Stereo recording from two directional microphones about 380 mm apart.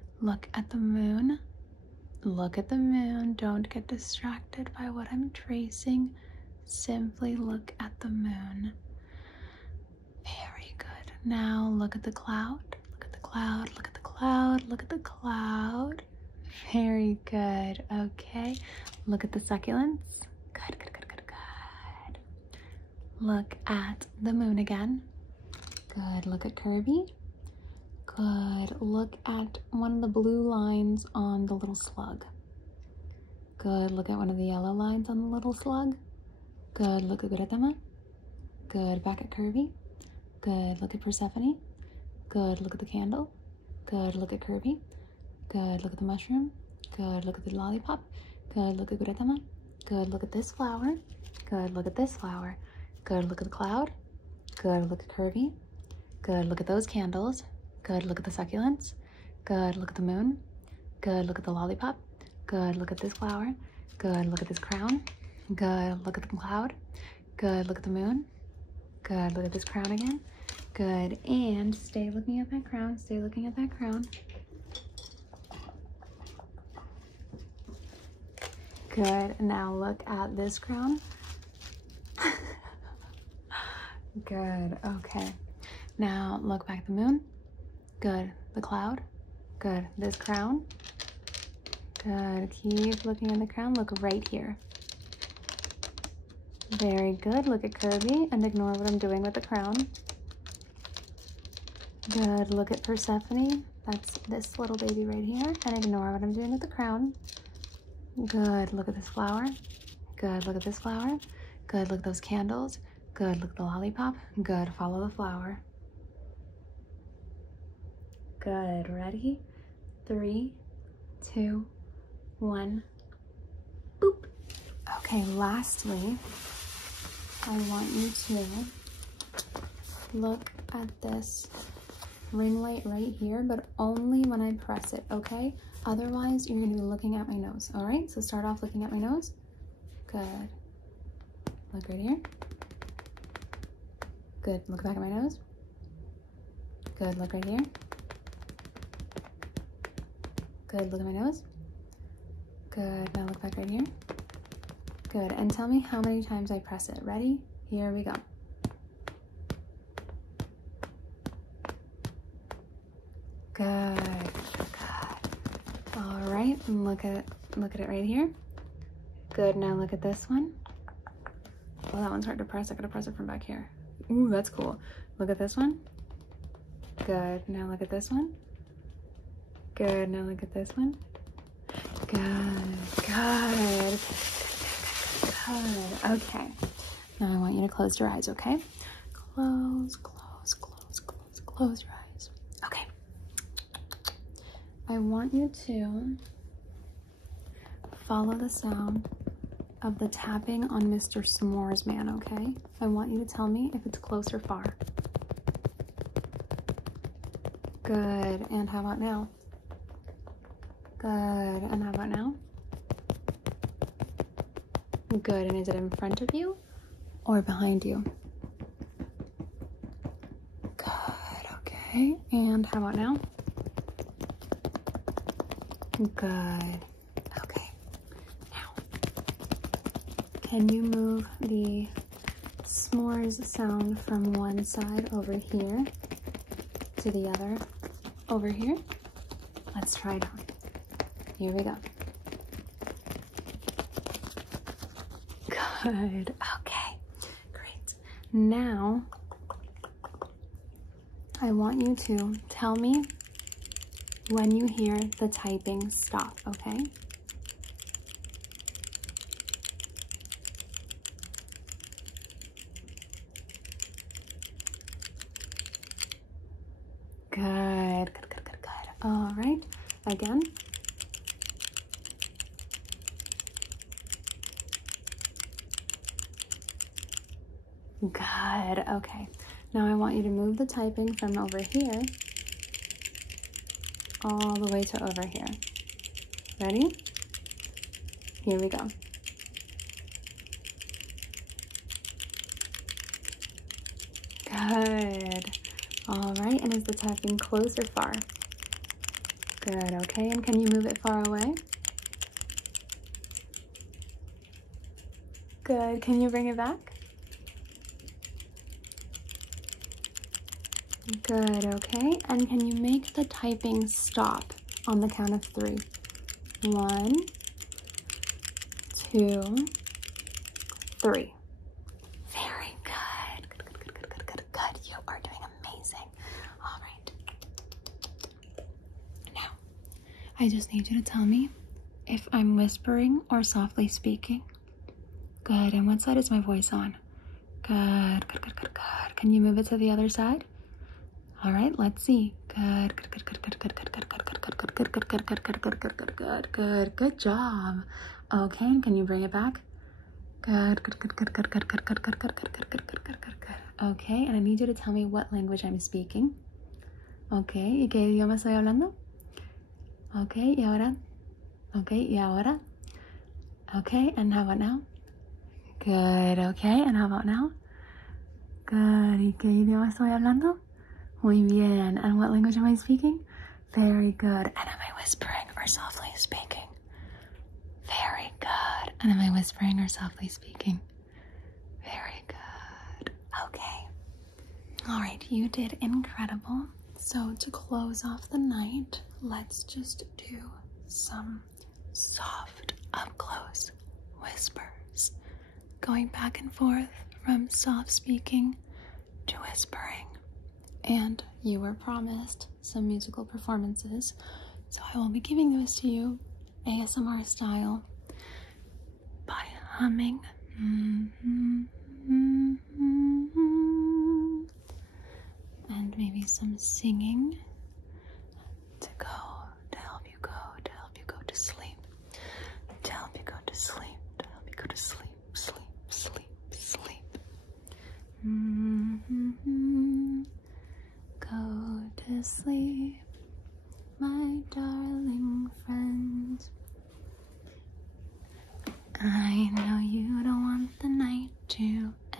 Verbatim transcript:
Look at the moon. Look at the moon. Don't get distracted by what I'm tracing. Simply look at the moon. Very good. Now look at the cloud. Look at the cloud. Look at the cloud. Look at the cloud. Very good. Okay. Look at the succulents. Good, good, good, good, good. Look at the moon again. Good. Look at Kirby. Good. Look at one of the blue lines on the little slug. Good. Look at one of the yellow lines on the little slug. Good. Look at Gudetama. Good. Back at Kirby. Good. Look at Persephone. Good. Look at the candle. Good. Look at Kirby. Good. Look at the mushroom. Good. Look at the lollipop. Good. Look at Gudetama. Good. Look at this flower. Good. Look at this flower. Good. Look at the cloud. Good. Look at Kirby. Good. Look at those candles. Good. Look at the succulents. Good. Look at the moon. Good. Look at the lollipop. Good. Look at this flower. Good. Look at this crown. Good. Look at the cloud. Good. Look at the moon. Good. Look at this crown again. Good. And stay looking at that crown. Stay looking at that crown. Good. Now look at this crown. Good. Okay. Now look back at the moon. Good. The cloud. Good. This crown. Good. Keep looking at the crown. Look right here. Very good. Look at Kirby and ignore what I'm doing with the crown. Good. Look at Persephone. That's this little baby right here. And ignore what I'm doing with the crown. Good. Look at this flower. Good. Look at this flower. Good. Look at those candles. Good. Look at the lollipop. Good. Follow the flower. Good. Ready? Three, two, one. Boop. Okay, lastly, I want you to look at this ring light right here, but only when I press it, okay? Otherwise, you're gonna be looking at my nose, all right? So start off looking at my nose. Good. Look right here. Good. Look back at my nose. Good. Look right here. Good. Look at my nose. Good. Now look back right here. Good. And tell me how many times I press it. Ready? Here we go. Good. Good. All right. And look at it. Look at it right here. Good. Now look at this one. Oh, that one's hard to press. I gotta press it from back here. Ooh, that's cool. Look at this one. Good. Now look at this one. Good. Now look at this one. Good. Good. Good. Okay. Now I want you to close your eyes, okay? Close, close, close, close, close your eyes. Okay. I want you to follow the sound of the tapping on Mister S'mores Man, okay? I want you to tell me if it's close or far. Good. And how about now? Good. And how about now? Good. And is it in front of you or behind you? Good. Okay. And how about now? Good. Okay. Now, can you move the s'mores sound from one side over here to the other over here? Let's try it out. Here we go. Good. Okay, great. Now, I want you to tell me when you hear the typing stop, okay? Good, good, good, good, good. All right, again. Good, okay. Now I want you to move the typing from over here all the way to over here. Ready? Here we go. Good. All right, and is the typing close or far? Good, okay, and can you move it far away? Good, can you bring it back? Good, okay, and can you make the typing stop on the count of three? One, two, three. Very good. Good, good, good, good, good, good, good. You are doing amazing. All right. Now, I just need you to tell me if I'm whispering or softly speaking. Good, and what side is my voice on? Good, good, good, good, good. Can you move it to the other side? All right, let's see. Good, good, good, good, good, good, good, good, good, good, good, good, good, good, good, good, good, good, good, good, good, good job. Okay, and can you bring it back? Good, good, good, good, good, good, good, good, good, good, good, good, good, good, good, good. Okay, and I need you to tell me what language I'm speaking. Okay, ¿y qué idioma estoy hablando? Okay, y ahora? Okay, y ahora? Okay, and how about now? Good, okay, and how about now? Good, ¿y qué idioma estoy hablando? Muy bien. And what language am I speaking? Very good. And am I whispering or softly speaking? Very good. And am I whispering or softly speaking? Very good. Okay. All right, you did incredible. So to close off the night, let's just do some soft up-close whispers. Going back and forth from soft speaking to whispering. And you were promised some musical performances, so I will be giving those to you A S M R style by humming. Mm-hmm, mm-hmm, and maybe some singing to go, to help you go, to help you go to sleep, to help you go to sleep, to help you go to sleep, sleep, sleep, sleep. Mm-hmm. Go to sleep, my darling friend. I know you don't want the night to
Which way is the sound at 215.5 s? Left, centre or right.
Centre.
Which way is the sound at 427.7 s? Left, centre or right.
Centre.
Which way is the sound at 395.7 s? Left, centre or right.
Left.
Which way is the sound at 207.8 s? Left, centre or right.
Centre.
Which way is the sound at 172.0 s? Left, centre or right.
Centre.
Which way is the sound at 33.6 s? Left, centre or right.
Centre.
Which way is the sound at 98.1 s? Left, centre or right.
Centre.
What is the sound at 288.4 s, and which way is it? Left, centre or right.
Speech, centre.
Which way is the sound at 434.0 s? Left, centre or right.
Centre.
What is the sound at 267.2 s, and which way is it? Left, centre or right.
Whispering, centre.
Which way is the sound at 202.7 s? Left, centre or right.
Centre.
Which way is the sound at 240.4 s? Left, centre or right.
Left.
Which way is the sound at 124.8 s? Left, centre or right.
Centre.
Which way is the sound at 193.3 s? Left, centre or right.
Centre.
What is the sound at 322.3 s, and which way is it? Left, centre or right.
Whispering, centre.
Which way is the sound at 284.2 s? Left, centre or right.
Centre.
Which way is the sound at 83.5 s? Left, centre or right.
Centre.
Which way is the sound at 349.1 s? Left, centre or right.
Centre.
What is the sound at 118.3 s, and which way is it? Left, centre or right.
A woman's voice, centre.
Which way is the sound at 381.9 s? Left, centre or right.
Centre.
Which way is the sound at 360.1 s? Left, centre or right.
Centre.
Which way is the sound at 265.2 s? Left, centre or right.
Centre.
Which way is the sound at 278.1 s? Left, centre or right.
Centre.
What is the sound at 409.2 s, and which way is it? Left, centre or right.
Speech, centre.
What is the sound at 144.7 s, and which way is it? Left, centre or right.
Speech, centre.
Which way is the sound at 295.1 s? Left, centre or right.
Centre.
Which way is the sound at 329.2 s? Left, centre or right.
Centre.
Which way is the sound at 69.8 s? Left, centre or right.
Centre.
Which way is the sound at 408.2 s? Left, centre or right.
Centre.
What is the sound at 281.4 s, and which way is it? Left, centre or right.
Rattle, left.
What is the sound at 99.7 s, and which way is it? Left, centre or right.
Speech, centre.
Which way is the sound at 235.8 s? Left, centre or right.
Left.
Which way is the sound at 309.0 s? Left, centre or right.
Centre.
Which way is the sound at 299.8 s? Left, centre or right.
Centre.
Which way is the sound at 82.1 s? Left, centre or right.
Centre.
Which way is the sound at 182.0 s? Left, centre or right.
Centre.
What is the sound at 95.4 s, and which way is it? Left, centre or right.
Typewriter, centre.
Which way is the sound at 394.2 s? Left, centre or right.
Left.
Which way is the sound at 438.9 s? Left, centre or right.
Centre.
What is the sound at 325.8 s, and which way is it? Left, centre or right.
Computer keyboard, centre.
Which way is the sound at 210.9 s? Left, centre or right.
Centre.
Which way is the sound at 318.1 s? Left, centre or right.
Centre.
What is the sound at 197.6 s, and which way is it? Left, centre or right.
Speech, centre.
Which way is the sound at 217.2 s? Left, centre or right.
Centre.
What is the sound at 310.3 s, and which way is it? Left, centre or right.
Typing, centre.